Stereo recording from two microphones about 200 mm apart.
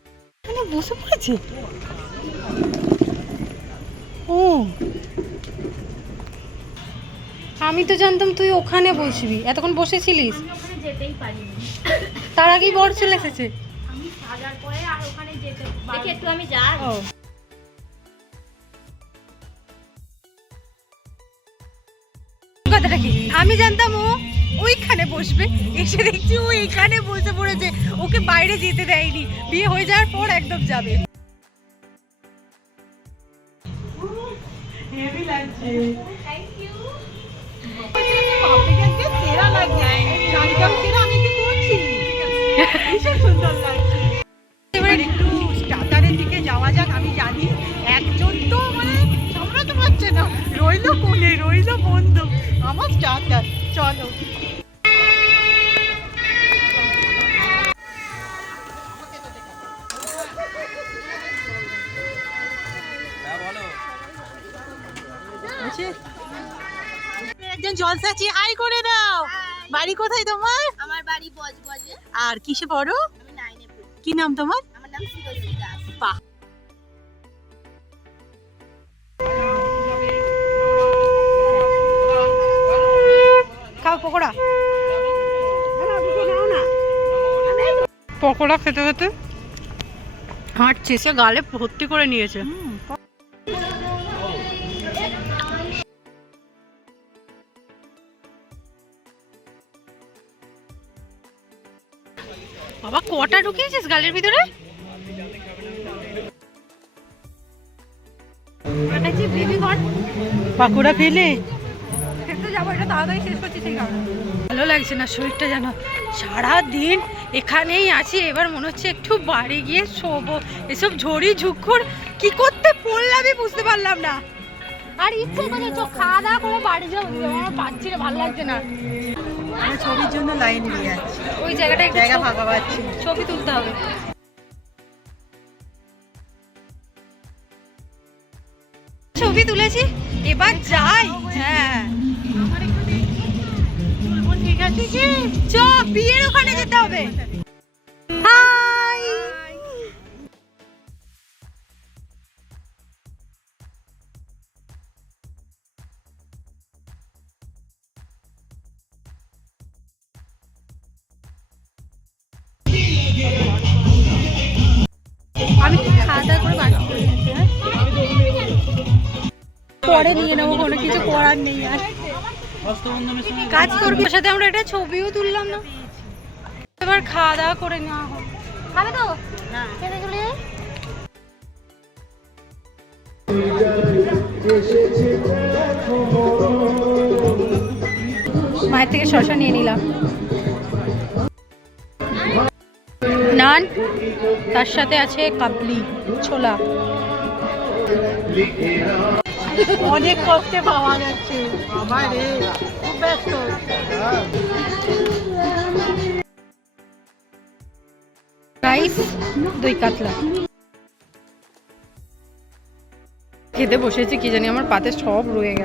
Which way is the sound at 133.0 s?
10° left (ahead or behind).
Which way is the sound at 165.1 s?
Centre (ahead or behind).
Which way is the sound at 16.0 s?
25° left (ahead or behind).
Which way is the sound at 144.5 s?
5° right (ahead or behind).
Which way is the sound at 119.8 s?
Centre (ahead or behind).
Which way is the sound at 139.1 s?
5° right (ahead or behind).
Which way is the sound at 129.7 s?
15° right (ahead or behind).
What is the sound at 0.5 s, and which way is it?
A woman's voice, 25° right (ahead or behind).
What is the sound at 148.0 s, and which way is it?
Music, 10° left (ahead or behind).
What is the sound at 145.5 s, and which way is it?
Speech, 5° left (ahead or behind).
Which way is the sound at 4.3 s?
30° right (ahead or behind).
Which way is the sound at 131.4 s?
5° left (ahead or behind).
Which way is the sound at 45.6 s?
15° right (ahead or behind).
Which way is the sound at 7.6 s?
10° right (ahead or behind).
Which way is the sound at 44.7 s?
5° right (ahead or behind).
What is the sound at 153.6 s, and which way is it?
Music, centre (ahead or behind).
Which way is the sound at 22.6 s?
Centre (ahead or behind).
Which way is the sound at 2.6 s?
10° right (ahead or behind).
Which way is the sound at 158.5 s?
Centre (ahead or behind).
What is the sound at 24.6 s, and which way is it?
Speech, centre (ahead or behind).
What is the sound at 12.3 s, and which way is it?
A woman's voice, 20° right (ahead or behind).